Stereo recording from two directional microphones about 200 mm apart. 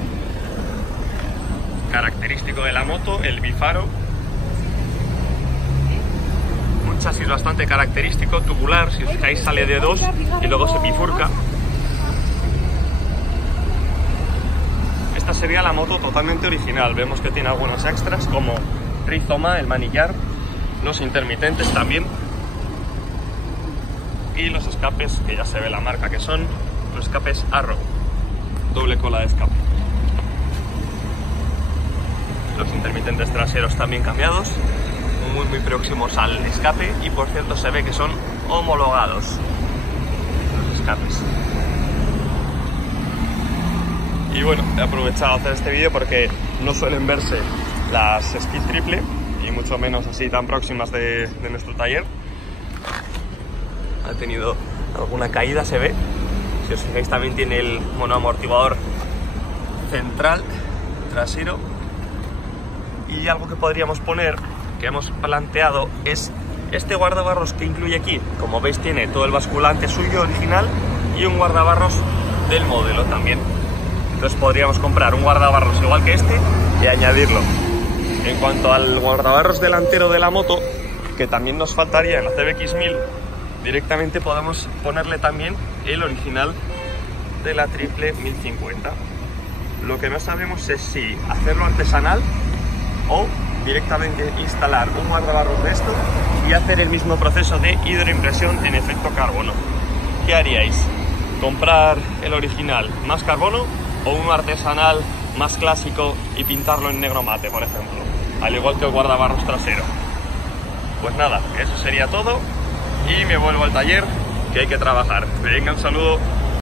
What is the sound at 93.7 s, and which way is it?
Speech, 15° right (ahead or behind).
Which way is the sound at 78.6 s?
15° right (ahead or behind).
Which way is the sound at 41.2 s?
55° right (ahead or behind).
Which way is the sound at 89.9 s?
5° right (ahead or behind).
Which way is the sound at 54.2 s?
5° right (ahead or behind).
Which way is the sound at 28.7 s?
5° right (ahead or behind).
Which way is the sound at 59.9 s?
Centre (ahead or behind).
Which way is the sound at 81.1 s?
15° right (ahead or behind).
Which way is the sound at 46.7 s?
15° right (ahead or behind).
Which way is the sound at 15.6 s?
10° right (ahead or behind).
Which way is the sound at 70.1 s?
15° right (ahead or behind).